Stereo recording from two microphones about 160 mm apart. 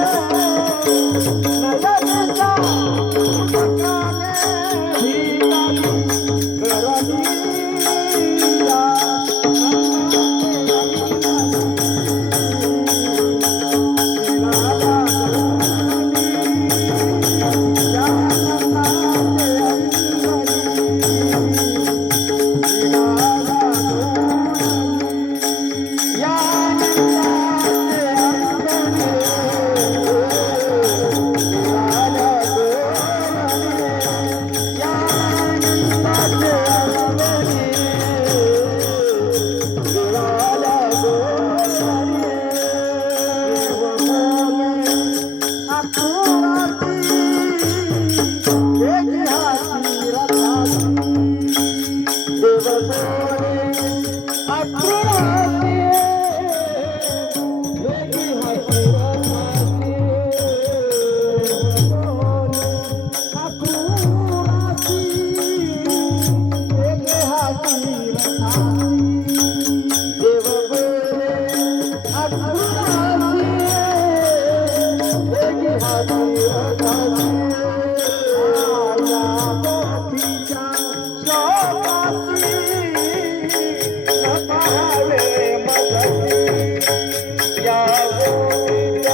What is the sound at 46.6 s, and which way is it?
Music, 15° right (ahead or behind).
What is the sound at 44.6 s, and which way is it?
Music, 10° left (ahead or behind).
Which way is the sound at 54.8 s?
20° left (ahead or behind).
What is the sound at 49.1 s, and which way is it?
Music, 15° left (ahead or behind).